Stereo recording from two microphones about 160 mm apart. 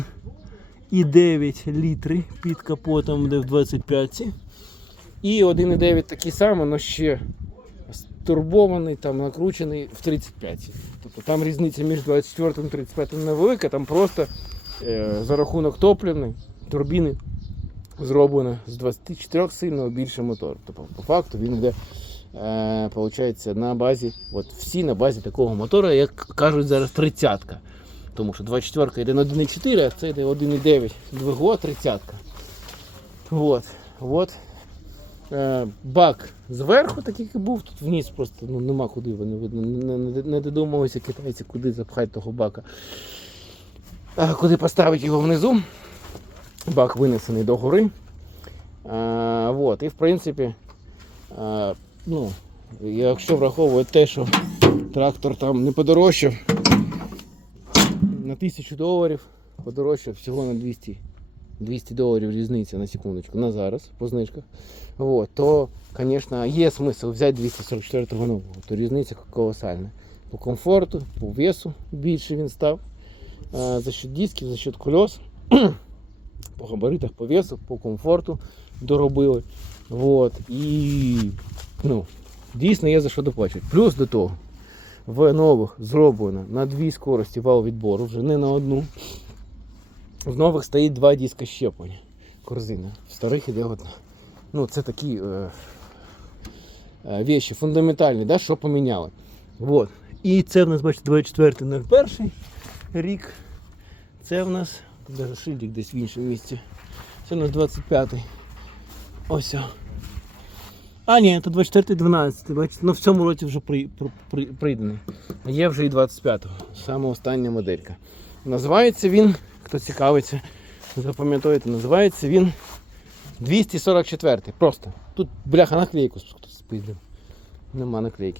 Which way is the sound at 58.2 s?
45° right (ahead or behind).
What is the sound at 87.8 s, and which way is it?
Speech, 40° right (ahead or behind).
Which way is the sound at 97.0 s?
35° right (ahead or behind).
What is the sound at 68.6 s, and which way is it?
Speech, 30° right (ahead or behind).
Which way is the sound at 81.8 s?
35° right (ahead or behind).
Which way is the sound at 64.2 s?
25° right (ahead or behind).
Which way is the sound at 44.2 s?
15° right (ahead or behind).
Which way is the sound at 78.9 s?
45° right (ahead or behind).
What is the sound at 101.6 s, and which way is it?
Speech, 25° left (ahead or behind).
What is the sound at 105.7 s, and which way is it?
Speech, 40° right (ahead or behind).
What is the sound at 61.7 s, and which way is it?
Speech, 25° right (ahead or behind).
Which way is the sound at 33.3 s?
10° right (ahead or behind).